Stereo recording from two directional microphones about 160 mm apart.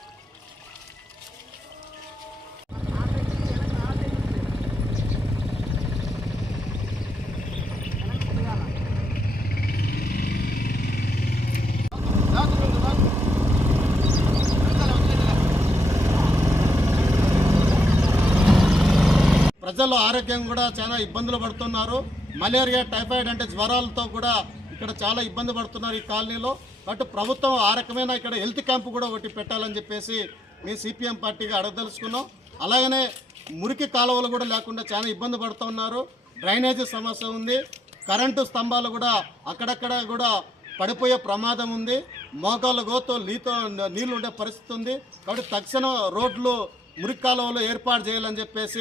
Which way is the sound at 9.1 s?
70° left (ahead or behind).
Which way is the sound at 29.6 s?
40° right (ahead or behind).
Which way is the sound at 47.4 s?
10° right (ahead or behind).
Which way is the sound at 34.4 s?
40° right (ahead or behind).